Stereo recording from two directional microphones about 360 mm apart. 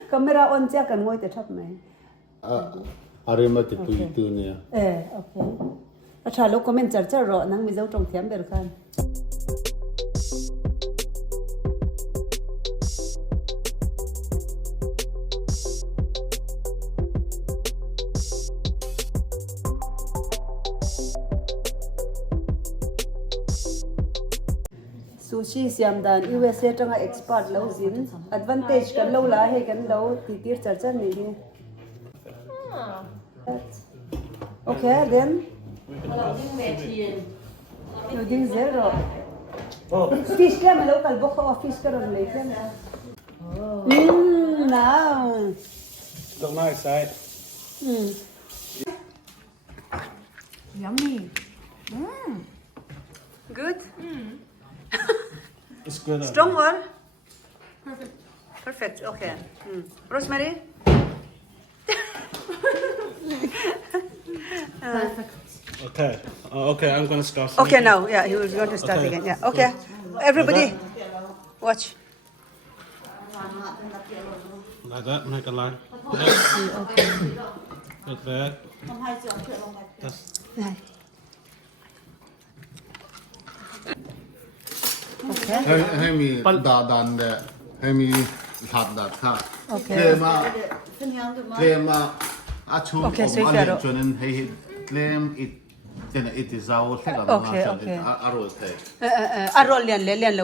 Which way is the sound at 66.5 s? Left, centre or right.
Right.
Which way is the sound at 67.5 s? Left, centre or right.
Centre.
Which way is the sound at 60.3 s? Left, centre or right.
Centre.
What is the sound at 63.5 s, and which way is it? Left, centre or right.
Chuckle, centre.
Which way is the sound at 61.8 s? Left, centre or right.
Centre.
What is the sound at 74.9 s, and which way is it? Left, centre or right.
A man's voice, right.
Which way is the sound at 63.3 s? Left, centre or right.
Centre.